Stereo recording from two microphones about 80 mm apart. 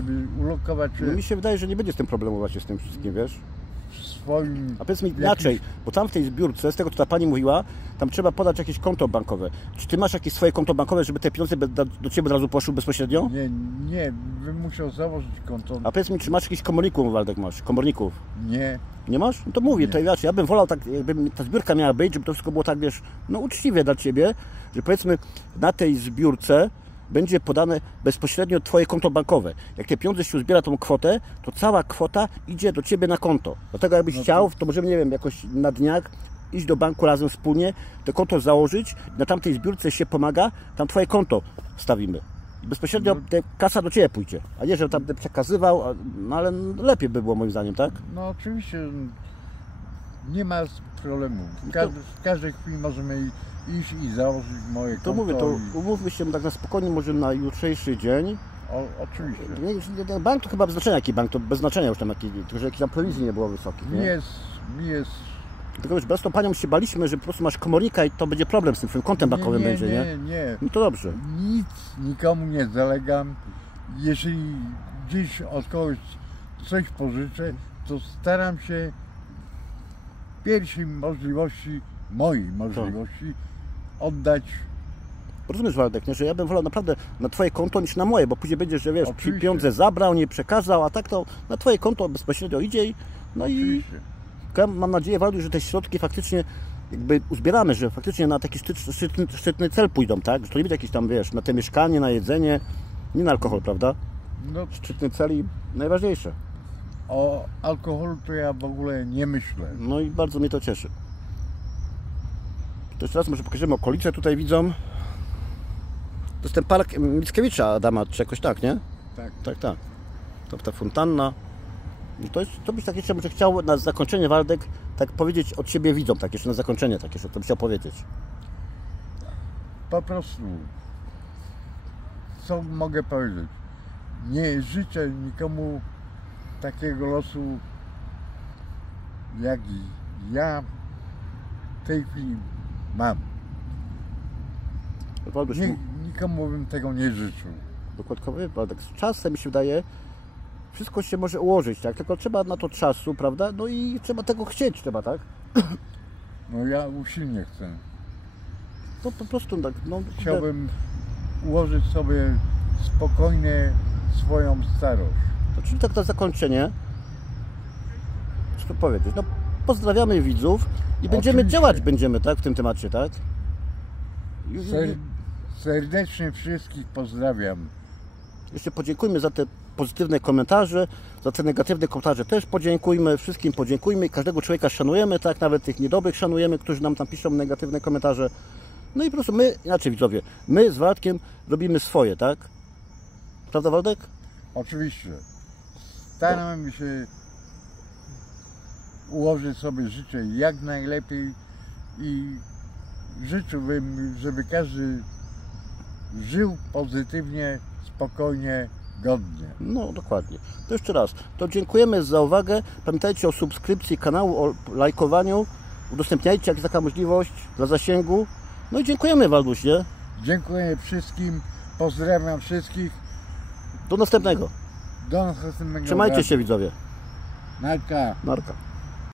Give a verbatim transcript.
ulokować... No mi się wydaje, że nie będzie z tym problemu właśnie z tym wszystkim, wiesz? Swoim... A powiedz mi inaczej, jakiś... bo tam w tej zbiórce, z tego co ta pani mówiła, tam trzeba podać jakieś konto bankowe. Czy ty masz jakieś swoje konto bankowe, żeby te pieniądze do ciebie od razu poszły bezpośrednio? Nie, nie, bym musiał założyć konto. A powiedz mi, czy masz jakichś komorników, Waldek, masz? Komorników? Nie. Nie masz? No to mówię, to ja, ja bym wolał tak, jakby ta zbiórka miała być, żeby to wszystko było tak, wiesz, no uczciwie dla ciebie, że powiedzmy na tej zbiórce będzie podane bezpośrednio twoje konto bankowe. Jak te pieniądze się zbiera tą kwotę, to cała kwota idzie do ciebie na konto. Dlatego jakbyś no to... chciał, to możemy, nie wiem, jakoś na dniach iść do banku razem wspólnie, to konto założyć, na tamtej zbiórce się pomaga, tam twoje konto wstawimy. I bezpośrednio no... te kasa do ciebie pójdzie. A nie, że tam przekazywał, no ale lepiej by było moim zdaniem, tak? No oczywiście nie ma problemu. W, każdy, w każdej chwili możemy iść i założyć moje konto. To mówię, to umówmy się tak na spokojnie, może na jutrzejszy dzień. O, oczywiście. Bank to chyba bez znaczenia jaki bank, to bez znaczenia już tam jaki, tylko że jakiejś tam prowizji nie było wysokich. Nie? Mi jest, mi jest. Tylko już bez to panią się baliśmy, że po prostu masz komornika i to będzie problem z tym twoim kontem bankowym nie, nie, będzie, nie? Nie, nie. No to dobrze. Nic nikomu nie zalegam. Jeżeli gdzieś od kogoś coś pożyczę, to staram się w pierwszej możliwości, mojej możliwości to. oddać. Rozumiesz, Waldek, nie? Że ja bym wolał naprawdę na twoje konto niż na moje, bo później będzie, że wiesz, oczywiście. pieniądze zabrał, nie przekazał, a tak to na twoje konto bezpośrednio idzie i no oczywiście. i mam nadzieję, Waldu, że te środki faktycznie jakby uzbieramy, że faktycznie na taki szczytny, szczytny cel pójdą, tak? Że to nie będzie jakiś tam, wiesz, na te mieszkanie, na jedzenie, nie na alkohol, prawda? No, szczytny cel i najważniejsze. O alkoholu to ja w ogóle nie myślę. No i bardzo mnie to cieszy. To jeszcze raz może pokażemy okolice tutaj widzą. To jest ten park Mickiewicza Adama, czy jakoś tak, nie? Tak. Tak, tak. To ta fontanna. To, jest, to byś tak jeszcze może chciał na zakończenie, Waldek, tak powiedzieć od siebie widzom, tak jeszcze na zakończenie, tak jeszcze, to byś chciał powiedzieć. Po prostu, co mogę powiedzieć? Nie życzę nikomu takiego losu, jak ja w tej chwili mam. Walduś, nie, nikomu bym tego nie życzył. Dokładnie, Waldek, z czasem mi się wydaje, wszystko się może ułożyć, tak? Tylko trzeba na to czasu, prawda? No i trzeba tego chcieć, trzeba, tak? No ja usilnie chcę. To po prostu tak, no... Chciałbym ułożyć sobie spokojnie swoją starość. To czyli tak na zakończenie, co tu powiedzieć? No pozdrawiamy widzów i będziemy Oczywiście. działać, będziemy, tak? W tym temacie, tak? Ser serdecznie wszystkich pozdrawiam. Jeszcze podziękujmy za te pozytywne komentarze, za te negatywne komentarze też podziękujmy, wszystkim podziękujmy i każdego człowieka szanujemy, tak, nawet tych niedobrych szanujemy, którzy nam tam piszą negatywne komentarze. No i po prostu my, inaczej widzowie, my z Waldkiem robimy swoje, tak? Prawda, Waldek? Oczywiście. Staramy się ułożyć sobie życie jak najlepiej i życzyłbym, żeby każdy żył pozytywnie, spokojnie, godnie. No dokładnie. To jeszcze raz, to dziękujemy za uwagę. Pamiętajcie o subskrypcji kanału, o lajkowaniu. Udostępniajcie, jak jest taka możliwość dla zasięgu. No i dziękujemy, Walduś, nie? Dziękuję wszystkim. Pozdrawiam wszystkich. Do następnego. Do następnego. Trzymajcie razu. się, widzowie. Narka. Narka.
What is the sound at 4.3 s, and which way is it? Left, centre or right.
Speech, left.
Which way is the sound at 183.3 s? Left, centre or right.
Left.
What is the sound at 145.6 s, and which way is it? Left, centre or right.
Speech, left.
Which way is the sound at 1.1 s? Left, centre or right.
Left.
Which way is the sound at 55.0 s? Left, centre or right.
Left.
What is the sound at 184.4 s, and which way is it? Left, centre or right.
Speech, left.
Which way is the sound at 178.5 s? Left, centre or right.
Left.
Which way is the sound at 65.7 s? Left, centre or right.
Left.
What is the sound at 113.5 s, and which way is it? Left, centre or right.
Speech, left.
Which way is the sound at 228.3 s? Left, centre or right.
Left.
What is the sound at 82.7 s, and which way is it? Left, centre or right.
Speech, left.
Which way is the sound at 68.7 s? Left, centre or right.
Left.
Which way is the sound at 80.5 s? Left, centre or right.
Left.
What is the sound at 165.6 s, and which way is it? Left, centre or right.
Speech, left.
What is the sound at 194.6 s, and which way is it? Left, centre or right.
Speech, left.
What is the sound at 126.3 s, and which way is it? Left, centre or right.
Speech, left.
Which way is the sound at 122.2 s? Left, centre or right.
Left.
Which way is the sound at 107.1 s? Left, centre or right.
Left.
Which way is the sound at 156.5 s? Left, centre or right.
Left.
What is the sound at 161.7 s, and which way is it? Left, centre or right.
Speech, left.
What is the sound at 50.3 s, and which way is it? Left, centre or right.
Speech, left.